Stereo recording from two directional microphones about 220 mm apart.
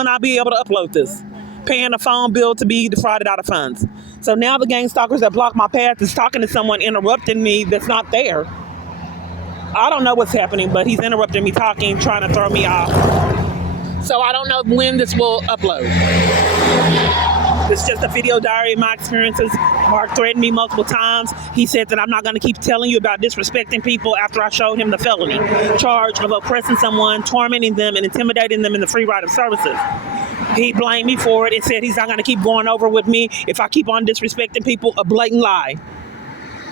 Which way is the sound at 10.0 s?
15° right (ahead or behind).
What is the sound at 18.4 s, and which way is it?
Speech, 30° right (ahead or behind).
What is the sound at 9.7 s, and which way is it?
Speech, 25° right (ahead or behind).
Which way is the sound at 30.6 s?
35° right (ahead or behind).